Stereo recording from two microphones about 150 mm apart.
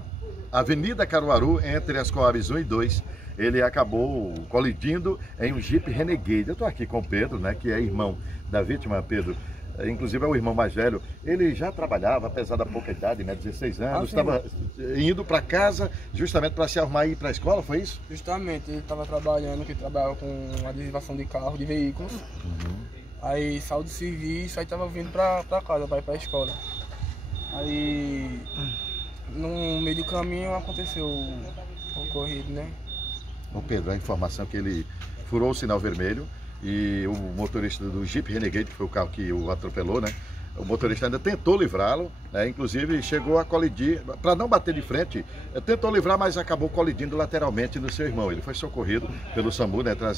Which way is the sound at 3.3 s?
Centre (ahead or behind).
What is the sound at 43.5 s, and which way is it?
Speech, 5° right (ahead or behind).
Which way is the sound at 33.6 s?
35° left (ahead or behind).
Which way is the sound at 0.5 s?
15° left (ahead or behind).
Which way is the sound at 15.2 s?
10° left (ahead or behind).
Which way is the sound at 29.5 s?
10° right (ahead or behind).